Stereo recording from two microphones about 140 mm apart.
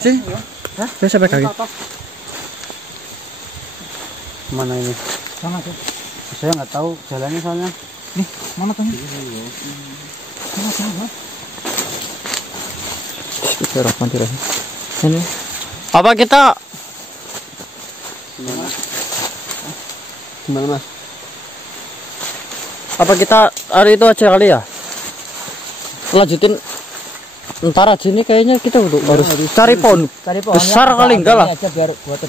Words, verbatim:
Sini. Hah? Saya sampai kaget. Mana ini? Sana sih. Saya nggak tahu jalannya soalnya. Nih, mana tuh? Sana sana. Bismillahirrahmanirrahim. Ini. Apa kita? Gimana? Gimana, Mas? Apa kita hari itu aja kali ya? Lanjutin ntar aja nih kayaknya kita udah harus cari pohon. Cari pohon besar kali enggak lah. Aja biar buat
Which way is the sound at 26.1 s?
40° left (ahead or behind).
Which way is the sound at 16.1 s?
Centre (ahead or behind).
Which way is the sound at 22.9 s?
20° left (ahead or behind).